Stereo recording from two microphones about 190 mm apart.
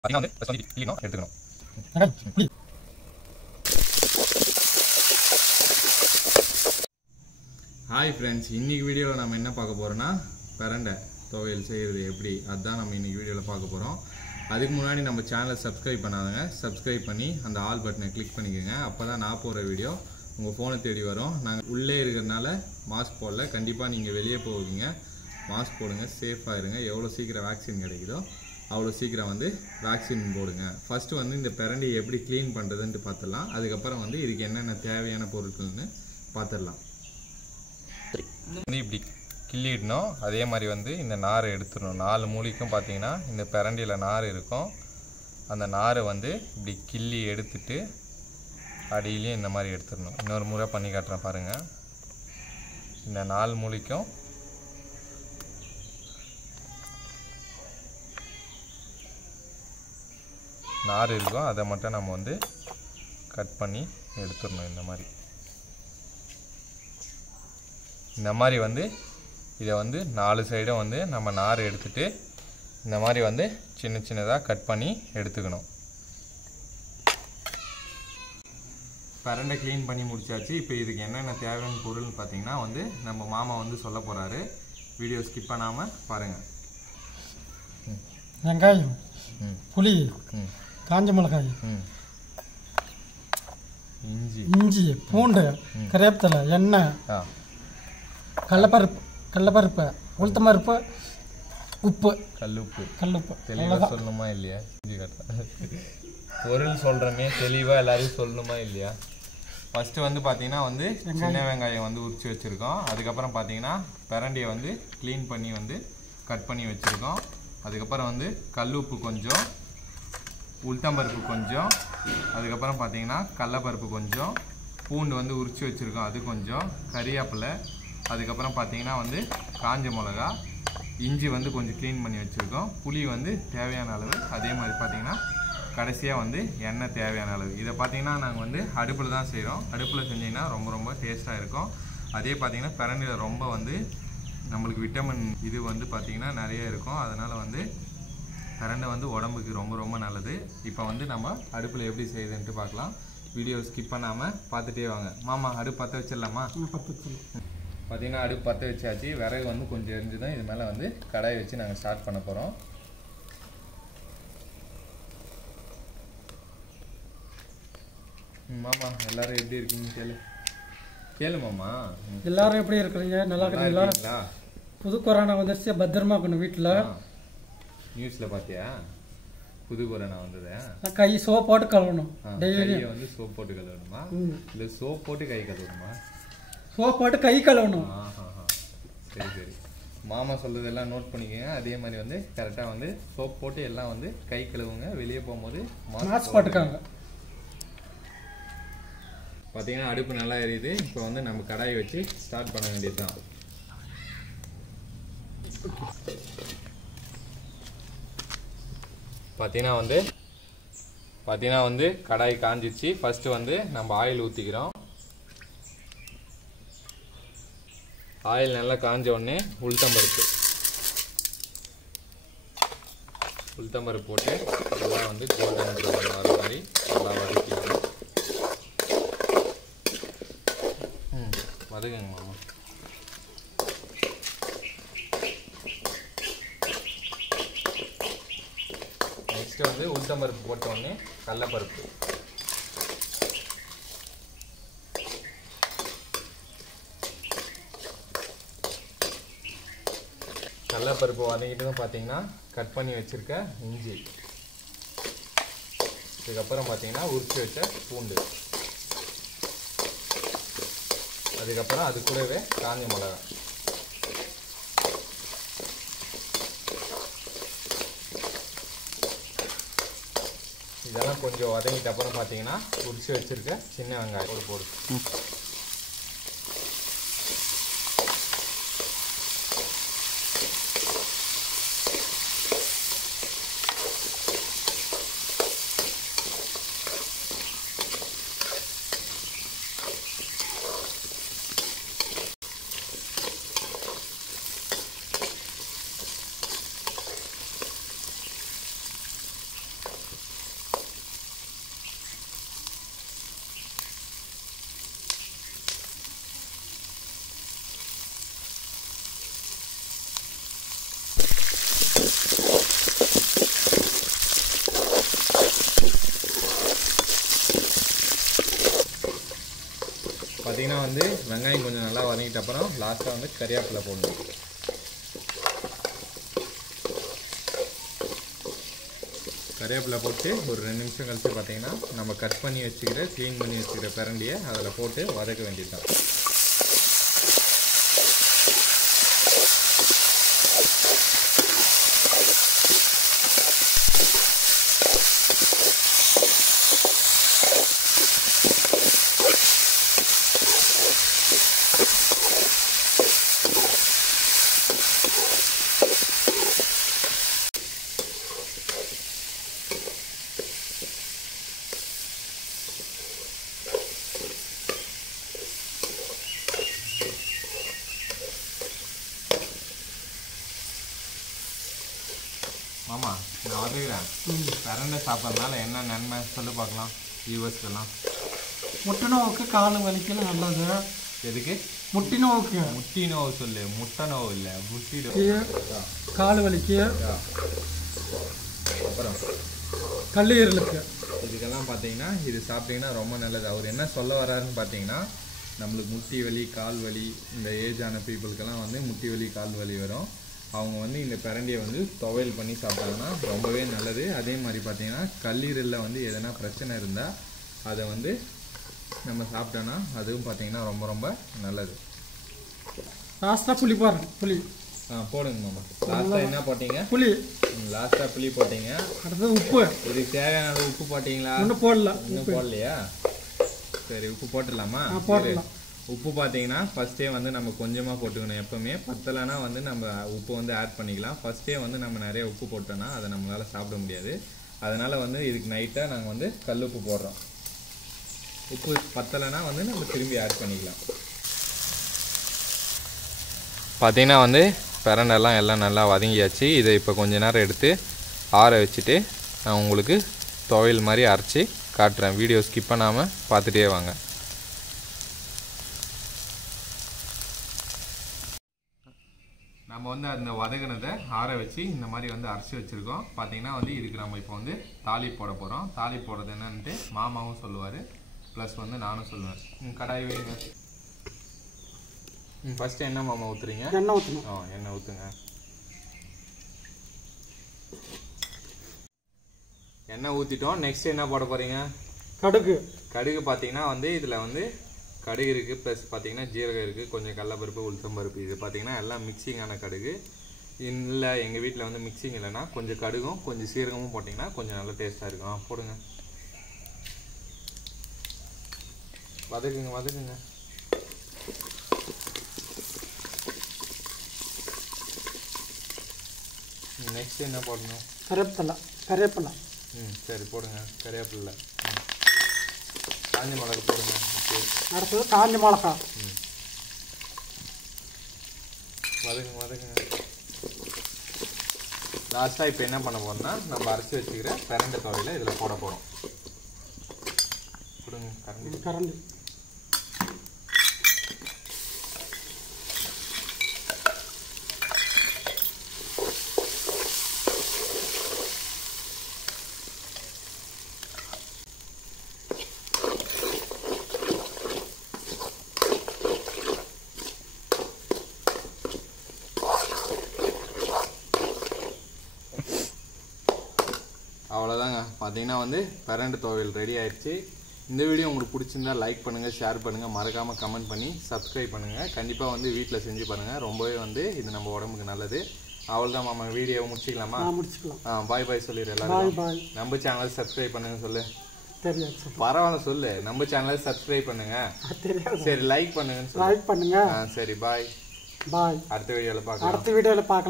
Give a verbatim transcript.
பாத்தீங்கன்னா வந்து ஃபர்ஸ்ட் வந்து கிளீனா எடுத்துக்கணும். ஹாய் ஃப்ரெண்ட்ஸ், இன்னைக்கு வீடியோவில் நம்ம என்ன பார்க்க போகிறோன்னா பிரண்டை துவையல் செய்கிறது எப்படி, அதுதான் நம்ம இன்றைக்கி வீடியோவில் பார்க்க போகிறோம். அதுக்கு முன்னாடி நம்ம சேனலை சப்ஸ்கிரைப் பண்ணாதங்க, சப்ஸ்கிரைப் பண்ணி அந்த ஆல் பட்டனை கிளிக் பண்ணிக்கோங்க. அப்போ தான் நான் போகிற வீடியோ உங்கள் ஃபோனை தேடி வரும். நாங்கள் உள்ளே இருக்கிறதுனால மாஸ்க் போடல, கண்டிப்பாக நீங்கள் வெளியே போவீங்க மாஸ்க் போடுங்க, சேஃபாக இருங்க. எவ்வளோ சீக்கிரம் வேக்சின் கிடைக்குதோ அவ்வளோ சீக்கிரம் வந்து வேக்சின் போடுங்க. ஃபஸ்ட்டு வந்து இந்த பிரண்டையை எப்படி க்ளீன் பண்ணுறதுன்ட்டு பார்த்துடலாம். அதுக்கப்புறம் வந்து இதுக்கு என்னென்ன தேவையான பொருட்கள்னு பார்த்துடலாம். வந்து இப்படி கிள்ளிடணும். அதே மாதிரி வந்து இந்த நாரை எடுத்துடணும். நாலு மூலிக்கும் பார்த்தீங்கன்னா இந்த பிரண்டையில் நார் இருக்கும். அந்த நாரை வந்து இப்படி கிள்ளி எடுத்துட்டு அடியிலையும் இந்த மாதிரி எடுத்துடணும். இன்னொரு முறை பண்ணி காட்டுறேன் பாருங்கள். இந்த நாலு மூலிக்கும் நார் இருக்கும், அதை மட்டும் நம்ம வந்து கட் பண்ணி எடுத்துடணும். இந்த மாதிரி இந்த மாதிரி வந்து இதை வந்து நாலு சைடும் வந்து நம்ம நார் எடுத்துகிட்டு இந்த மாதிரி வந்து சின்ன சின்னதாக கட் பண்ணி எடுத்துக்கணும். பிரண்டை க்ளீன் பண்ணி முடிச்சாச்சு. இப்போ இதுக்கு என்னென்ன தேவையான பொருள்னு பார்த்தீங்கன்னா வந்து நம்ம மாமா வந்து சொல்ல போகிறாரு. வீடியோ ஸ்கிப் பண்ணாமல் பாருங்கள். வெங்காயம், புளி, காஞ்ச மிளகாய், இஞ்சி இஞ்சி பூண்டு, கருவேப்பிலை, எண்ணெய், கடலப்பருப்பு கடலப்பருப்பு உளுத்தம்பருப்பு, உப்பு, கல்லுப்பு கல்லுப்பு தெளிவாக சொல்லணுமா இல்லையா? பொருள் சொல்கிறோமே தெளிவாக எல்லாரையும் சொல்லணுமா இல்லையா? ஃபஸ்ட்டு வந்து பார்த்தீங்கன்னா வந்து சின்ன வெங்காயம் வந்து உரிச்சு வச்சுருக்கோம். அதுக்கப்புறம் பார்த்தீங்கன்னா பிரண்டையை வந்து க்ளீன் பண்ணி வந்து கட் பண்ணி வச்சுருக்கோம். அதுக்கப்புறம் வந்து கல்லுப்பு கொஞ்சம், உளுத்தம்பருப்பு கொஞ்சம், அதுக்கப்புறம் பார்த்தீங்கன்னா கடலப்பருப்பு கொஞ்சம், பூண்டு வந்து உரிச்சு வச்சுருக்கோம் அது கொஞ்சம், கறிவேப்பிலை, அதுக்கப்புறம் பார்த்தீங்கன்னா வந்து காஞ்ச மிளகா, இஞ்சி வந்து கொஞ்சம் க்ளீன் பண்ணி வச்சுருக்கோம், புளி வந்து தேவையான அளவு, அதே மாதிரி பார்த்தீங்கன்னா கடைசியாக வந்து எண்ணெய் தேவையான அளவு. இதை பார்த்தீங்கன்னா நாங்கள் வந்து அடுப்பில் தான் செய்கிறோம். அடுப்பில் செஞ்சிங்கன்னா ரொம்ப ரொம்ப டேஸ்ட்டாக இருக்கும். அதே பார்த்தீங்கன்னா பிரண்டையில் ரொம்ப வந்து நம்மளுக்கு விட்டமின் இது வந்து பார்த்திங்கன்னா நிறைய இருக்கும். அதனால் வந்து பிரண்டை வந்து உடம்புக்கு ரொம்ப ரொம்ப நல்லது. இப்போ வந்து நம்ம அடுப்பில் எப்படி செய்யுதுன்ட்டு பார்க்கலாம். வீடியோ ஸ்கிப் பண்ணாமல் பார்த்துட்டே வாங்க. மாமா அடுப்பு பற்ற வச்சிடலாமா? பற்ற வச்சிடலாம். பார்த்தீங்கன்னா அடுப்பு பற்ற வச்சாச்சு. விறகு வந்து கொஞ்சம் எரிஞ்சு தான் இது மேலே வந்து கடாயை வச்சு நாங்கள் ஸ்டார்ட் பண்ண போகிறோம். மாமா எல்லாரும் எப்படி இருக்கீங்க கேளு கேளு மாமா எல்லாரும் எப்படி இருக்கீங்க நல்லா இருக்கீங்களா புது கொரோனா வந்துருச்சு பத்திரமா இருக்கணும் வீட்ல நியூஸ்ல பாத்தியா புது கொரோனா வந்ததே கை சோப் போட்டு கழுவணும் டெய்லி வந்து சோப் போட்டு கழுவணுமா இல்ல சோப் போட்டு கை கழுவணுமா சோப் போட்டு கை கழுவணும் சரி சரி மாமா சொல்றதெல்லாம் நோட் பண்ணிக்கங்க அதே மாதிரி வந்து கரெக்டா வந்து சோப் போட்டு எல்லாம் வந்து கை கழுவுங்க வெளியே போகும்போது மாஸ்க் போட்டுக்காங்க பாத்தீங்கன்னா அடுப்பு நல்லா எரியுது இப்போ வந்து நம்ம கடாயை வச்சு ஸ்டார்ட் பண்ண வேண்டியதுதான் பாத்தீங்கன்னா வந்து பாத்தீங்கன்னா வந்து கடாய் காஞ்சிச்சு ஃபர்ஸ்ட் வந்து நம்ம ஆயில் ஊத்திக்கிறோம் ஆயில் நல்லா காஞ்ச உடனே உளுத்தம்பருப்பு உளுத்தம்பருப்பு போட்டு எல்லாம் வந்து கோல்டன் ப்ரௌன் வர மாதிரி நல்லா வதக்கிக்கணும் ம் வதக்குங்க மாமா நெக்ஸ்ட் வந்து உளுத்தம்பருப்பு போட்ட உடனே கடலைப்பருப்பு கடலைப்பருப்பு வதக்கிட்டு பார்த்தீங்கன்னா கட் பண்ணி வச்சிருக்க இஞ்சி அதுக்கப்புறம் பார்த்தீங்கன்னா உரிச்சு வச்ச பூண்டு அதுக்கப்புறம் அது கூடவே காஞ்ச மிளகாய் இதெல்லாம் கொஞ்சம் வதங்கிட்ட அப்புறம் பார்த்தீங்கன்னா உரிச்சு வச்சிருக்க சின்ன வெங்காயம் ஒரு போடு பார்த்தீங்கன்னா வந்து வெங்காயம் கொஞ்சம் நல்லா வதங்கிட்ட அப்புறம் லாஸ்ட்டாக வந்து கறிவேப்பிலை போடணும். கறிவேப்பிலை போட்டு ஒரு ரெண்டு நிமிஷம் கழித்து பார்த்தீங்கன்னா நம்ம கட் பண்ணி வச்சுக்கிற க்ளீன் பண்ணி வச்சுக்கிற பிரண்டியை அதில் போட்டு வதக்க வேண்டியது தான். ஆமாம், நான் வதக்குறேன். பிரண்டை சாப்பிட்றதுனால என்ன நன்மை சொல்லி பார்க்கலாம் வியூவர்ஸ்க்கெல்லாம். முட்டை நோவுக்கு காலு வலிக்கல நல்லது. எதுக்கு? முட்டி நோவுக்கு. முட்டி நோவு சொல்லு, முட்டை நோவு இல்லை, முட்டி நோவு. காலு வலிக்கு, அப்புறம் கல்லீரலுக்கு, இதுக்கெல்லாம் பார்த்தீங்கன்னா இது சாப்பிட்டீங்கன்னா ரொம்ப நல்லது. அவர் என்ன சொல்ல வர்றாருன்னு பார்த்தீங்கன்னா, நம்மளுக்கு முட்டி வலி கால் வலி, இந்த ஏஜ் ஆன பீப்புளுக்கெல்லாம் வந்து முட்டி வலி கால் வலி வரும். அவங்க வந்து இந்த பிரண்டியை வந்து துவையல் பண்ணி சாப்பிட்டாங்கன்னா ரொம்பவே நல்லது. அதே மாதிரி பார்த்தீங்கன்னா கல்லீரலில் வந்து எதனா பிரச்சனை இருந்தால் அதை வந்து நம்ம சாப்பிட்டோன்னா அதுவும் பார்த்தீங்கன்னா ரொம்ப ரொம்ப நல்லது. லாஸ்ட்டாக புளி பாருங்க, புளி ஆ போடுங்க மாமா. லாஸ்ட்டாக என்ன போட்டீங்க? புளி. லாஸ்ட்டாக புளி போட்டீங்க. அடுத்தது உப்பு. இதுக்கு தேவையான உப்பு போட்டிங்களா? இன்னும் போடல. இன்னும் போடலையா? சரி, உப்பு போட்டுடலாமா? போடலாம். உப்பு பார்த்தீங்கன்னா ஃபஸ்ட்டே வந்து நம்ம கொஞ்சமாக போட்டுக்கணும். எப்போவுமே பத்தலைன்னா வந்து நம்ம உப்பு வந்து ஆட் பண்ணிக்கலாம். ஃபஸ்ட்டே வந்து நம்ம நிறைய உப்பு போட்டோன்னா அதை நம்மளால் சாப்பிட முடியாது. அதனால் வந்து இதுக்கு நைட்டாக நாங்கள் வந்து கல் உப்பு போடுறோம். உப்பு பத்தலைன்னா வந்து நம்ம திரும்பி ஆட் பண்ணிக்கலாம். பார்த்தீங்கன்னா வந்து பிரண்டெல்லாம் எல்லாம் நல்லா வதங்கியாச்சு. இதை இப்போ கொஞ்ச நேரம் எடுத்து ஆற வச்சுட்டு நான் உங்களுக்கு துவையல் மாதிரி அரைச்சி காட்டுறேன். வீடியோ ஸ்கிப் பண்ணாமல் பார்த்துட்டே வாங்க. நம்ம வந்து அந்த வதகினதை ஆற வச்சு இந்த மாதிரி வந்து அரைச்சி வச்சுருக்கோம். பார்த்தீங்கன்னா வந்து இதுக்கு நம்ம இப்போ வந்து தாலி போட போகிறோம். தாலி போடுறது என்னன்ட்டு மாமாவும் சொல்லுவார், ப்ளஸ் வந்து நானும் சொல்லுவேன். கடாய் வைங்க. ம் ஃபஸ்ட்டு என்ன மாமா ஊற்றுறீங்க? எண்ணெய் ஊற்றணும். ஆ எண்ணெய் ஊற்றுங்க. எண்ணெய் ஊற்றிட்டோம். நெக்ஸ்ட் என்ன போட போகிறீங்க? கடுகு. கடுகு பார்த்தீங்கன்னா வந்து இதில் வந்து கடுகு இருக்குது, ப்ளஸ் பார்த்தீங்கன்னா ஜீரகம் இருக்குது, கொஞ்சம் கடலப்பருப்பு உளுத்தம்பருப்பு. இது பார்த்தீங்கன்னா எல்லாம் மிக்சிங்கான கடுகு. இல்லை எங்கள் வீட்டில் வந்து மிக்சிங் இல்லைன்னா கொஞ்சம் கடுகும் கொஞ்சம் சீரகமும் போட்டிங்கன்னா கொஞ்சம் நல்லா டேஸ்ட்டாக இருக்கும். போடுங்க, வதக்குங்க வதக்குங்க. நெக்ஸ்ட் என்ன போடணும்? கருவேப்பிலை. கருவேப்பிலை. ம் சரி போடுங்க. கருவேப்பிலை. காஞ்ச மிளகா போடுங்க. அடுத்தது காஞ்ச மிளகா. ம் வதக்குங்க வதக்குங்க. லாஸ்ட்டாக இப்போ என்ன பண்ண போகிறோம்னா நம்ம அரைச்சி வச்சுக்கிற பிரண்டை துவையில் இதில் போட போகிறோம். கொடுங்க கரண்டி. கரண்டி. அவ்வளோதாங்க. பார்த்தீங்கன்னா வந்து பிரண்டை துவையல் ரெடி ஆயிடுச்சு. இந்த வீடியோ உங்களுக்கு பிடிச்சிருந்தா லைக் பண்ணுங்கள், ஷேர் பண்ணுங்கள், மறக்காமல் கமெண்ட் பண்ணி சப்ஸ்கிரைப் பண்ணுங்கள். கண்டிப்பாக வந்து வீட்டில் செஞ்சு பாருங்கள். ரொம்பவே வந்து இது நம்ம உடம்புக்கு நல்லது. அவ்வளோதான் மாமா, வீடியோவை முடிச்சிக்கலாமா? முடிச்சுக்கலாம். ஆ பாய் பாய் சொல்லிடு எல்லாரும். நம்ம சேனலை சப்ஸ்கிரைப் பண்ணுங்க சொல்லு. பரவாயில்ல சொல்லு. நம்ம சேனலை சப்ஸ்கிரைப் பண்ணுங்க. சரி லைக் பண்ணுங்க. லைக் பண்ணுங்க. ஆ சரி பாய் பாய். அடுத்த வீடியோவில் பார்க்கலாம். அடுத்த வீடியோவில் பார்க்கலாம்.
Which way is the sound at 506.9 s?
Centre (ahead or behind).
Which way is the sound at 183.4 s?
10° left (ahead or behind).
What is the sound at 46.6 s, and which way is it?
Speech, centre (ahead or behind).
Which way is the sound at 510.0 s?
10° left (ahead or behind).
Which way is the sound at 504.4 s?
5° left (ahead or behind).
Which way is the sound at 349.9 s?
10° left (ahead or behind).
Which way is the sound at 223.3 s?
30° left (ahead or behind).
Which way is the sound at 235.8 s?
5° left (ahead or behind).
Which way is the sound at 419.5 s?
10° right (ahead or behind).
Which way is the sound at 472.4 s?
10° left (ahead or behind).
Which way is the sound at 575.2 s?
15° left (ahead or behind).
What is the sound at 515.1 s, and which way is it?
Frying, 10° right (ahead or behind).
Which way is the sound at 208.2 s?
15° right (ahead or behind).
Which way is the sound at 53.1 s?
5° left (ahead or behind).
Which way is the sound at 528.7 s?
15° right (ahead or behind).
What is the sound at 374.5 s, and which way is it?
Frying, centre (ahead or behind).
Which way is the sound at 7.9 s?
20° left (ahead or behind).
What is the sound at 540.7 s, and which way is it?
Stir, 5° left (ahead or behind).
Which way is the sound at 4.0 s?
Centre (ahead or behind).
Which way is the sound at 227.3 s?
5° left (ahead or behind).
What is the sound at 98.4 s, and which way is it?
Speech, 25° right (ahead or behind).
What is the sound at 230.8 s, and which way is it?
Stir, 5° left (ahead or behind).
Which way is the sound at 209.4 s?
40° left (ahead or behind).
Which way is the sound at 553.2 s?
5° left (ahead or behind).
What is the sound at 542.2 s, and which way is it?
Stir, 5° left (ahead or behind).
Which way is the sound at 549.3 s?
5° left (ahead or behind).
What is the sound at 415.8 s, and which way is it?
Speech, 5° left (ahead or behind).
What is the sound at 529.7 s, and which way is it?
Clink, 5° left (ahead or behind).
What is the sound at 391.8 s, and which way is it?
Speech, 15° left (ahead or behind).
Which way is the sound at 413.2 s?
10° right (ahead or behind).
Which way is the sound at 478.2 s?
Centre (ahead or behind).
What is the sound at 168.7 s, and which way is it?
Speech, 30° right (ahead or behind).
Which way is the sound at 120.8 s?
10° left (ahead or behind).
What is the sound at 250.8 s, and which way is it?
Speech, 20° left (ahead or behind).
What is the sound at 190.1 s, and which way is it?
A man's voice, 15° left (ahead or behind).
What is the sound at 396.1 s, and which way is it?
Speech, 15° left (ahead or behind).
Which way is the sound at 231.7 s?
30° left (ahead or behind).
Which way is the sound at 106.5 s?
50° left (ahead or behind).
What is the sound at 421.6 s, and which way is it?
Speech, 10° right (ahead or behind).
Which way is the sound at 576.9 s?
15° left (ahead or behind).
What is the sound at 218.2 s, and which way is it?
Speech, 35° left (ahead or behind).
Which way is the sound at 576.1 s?
15° right (ahead or behind).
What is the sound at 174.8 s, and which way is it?
Speech, 10° right (ahead or behind).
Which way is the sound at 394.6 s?
15° left (ahead or behind).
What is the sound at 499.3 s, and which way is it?
Speech, 15° left (ahead or behind).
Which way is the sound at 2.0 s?
30° right (ahead or behind).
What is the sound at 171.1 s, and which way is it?
Speech, 15° left (ahead or behind).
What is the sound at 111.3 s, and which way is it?
Speech, 10° left (ahead or behind).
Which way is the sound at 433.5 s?
15° left (ahead or behind).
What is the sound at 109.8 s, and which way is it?
Speech, 10° left (ahead or behind).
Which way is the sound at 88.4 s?
30° right (ahead or behind).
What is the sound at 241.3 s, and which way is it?
Speech, 15° left (ahead or behind).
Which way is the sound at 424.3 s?
15° left (ahead or behind).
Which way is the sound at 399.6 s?
15° left (ahead or behind).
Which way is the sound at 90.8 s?
30° right (ahead or behind).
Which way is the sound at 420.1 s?
10° left (ahead or behind).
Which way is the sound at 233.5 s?
Centre (ahead or behind).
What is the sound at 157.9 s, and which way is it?
Speech, 15° left (ahead or behind).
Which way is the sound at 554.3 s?
20° left (ahead or behind).